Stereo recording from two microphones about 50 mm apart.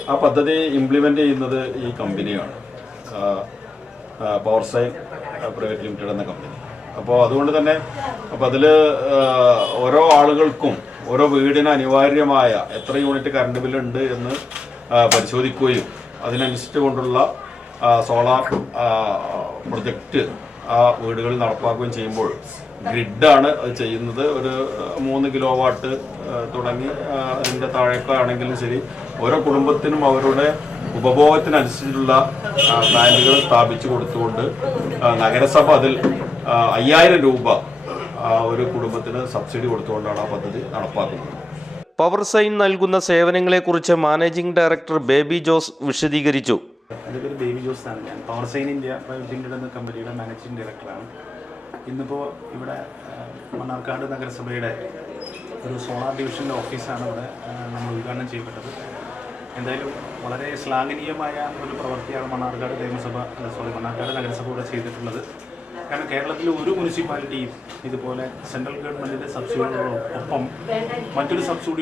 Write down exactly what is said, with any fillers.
ആ പദ്ധതി ഇംപ്ലിമെൻ്റ് ചെയ്യുന്നത് ഈ കമ്പനിയാണ്, പവർസൈൻ പ്രൈവറ്റ് ലിമിറ്റഡ് എന്ന കമ്പനി. അപ്പോൾ അതുകൊണ്ട് തന്നെ അപ്പോൾ അതിൽ ഓരോ ആളുകൾക്കും ഓരോ വീടിന് അനിവാര്യമായ എത്ര യൂണിറ്റ് കറണ്ട് ബില്ലുണ്ട് എന്ന് പരിശോധിക്കുകയും അതിനനുസരിച്ച് കൊണ്ടുള്ള സോളാർ പ്രൊജക്റ്റ് ആ വീടുകളിൽ നടപ്പാക്കുകയും ചെയ്യുമ്പോൾ ഗ്രിഡാണ് അത് ചെയ്യുന്നത്. ഒരു മൂന്ന് കിലോ വാട്ട് തുടങ്ങി അതിൻ്റെ താഴേക്കാണെങ്കിലും ശരി ഓരോ കുടുംബത്തിനും അവരുടെ ഉപഭോഗത്തിനനുസരിച്ചുള്ള പ്ലാന്റുകൾ സ്ഥാപിച്ചു കൊടുത്തുകൊണ്ട് നഗരസഭ അതിൽ അയ്യായിരം രൂപ ഒരു കുടുംബത്തിന് സബ്സിഡി കൊടുത്തുകൊണ്ടാണ് ആ പദ്ധതി നടപ്പാക്കുന്നത്. പവർസൈൻ നൽകുന്ന സേവനങ്ങളെക്കുറിച്ച് മാനേജിംഗ് ഡയറക്ടർ ബേബി ജോസ് വിശദീകരിച്ചു. എൻ്റെ പേര് ബേബി ജോസ് ആണ്. ഞാൻ പവർസൈൻ ഇന്ത്യ പ്രൈവറ്റ് ലിമിറ്റഡ് എന്ന കമ്പനിയുടെ മാനേജിംഗ് ഡയറക്ടറാണ്. ഇന്നിപ്പോൾ ഇവിടെ മണ്ണാർക്കാട് നഗരസഭയുടെ ഒരു സോളാർ ഡിവിഷൻ്റെ ഓഫീസാണ് ഇവിടെ നമ്മൾ ഉദ്ഘാടനം ചെയ്യപ്പെട്ടത്. എന്തായാലും വളരെ ശ്ലാഘനീയമായ ഒരു പ്രവൃത്തിയാണ് മണ്ണാർക്കാട് നിയമസഭ സോറി മണ്ണാർക്കാട് നഗരസഭ ഇവിടെ ചെയ്തിട്ടുള്ളത്. കാരണം കേരളത്തിൽ ഒരു മുനിസിപ്പാലിറ്റിയും ഇതുപോലെ സെൻട്രൽ ഗവൺമെൻറ്റിൻ്റെ സബ്സിഡിയോടൊപ്പം മറ്റൊരു സബ്സിഡി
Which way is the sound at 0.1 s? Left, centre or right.
Centre.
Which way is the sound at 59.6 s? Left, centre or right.
Right.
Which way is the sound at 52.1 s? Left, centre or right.
Centre.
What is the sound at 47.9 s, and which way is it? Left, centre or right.
Speech, centre.